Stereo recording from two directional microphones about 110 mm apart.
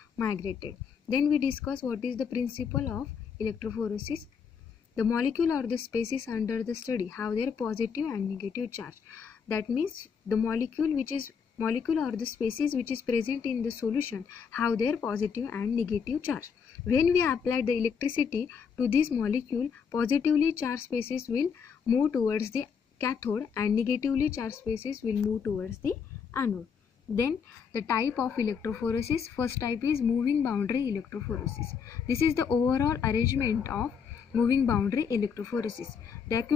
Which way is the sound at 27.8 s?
25° left (ahead or behind).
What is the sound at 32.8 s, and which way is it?
Speech, 30° left (ahead or behind).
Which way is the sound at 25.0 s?
Centre (ahead or behind).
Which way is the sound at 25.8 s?
20° left (ahead or behind).